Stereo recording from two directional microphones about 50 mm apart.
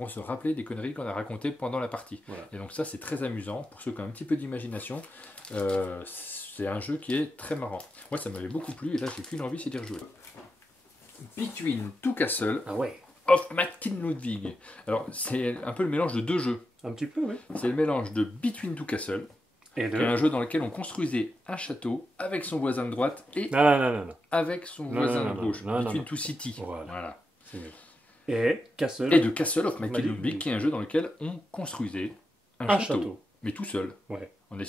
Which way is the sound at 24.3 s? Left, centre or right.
Left.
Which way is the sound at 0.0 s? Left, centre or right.
Left.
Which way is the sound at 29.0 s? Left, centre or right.
Left.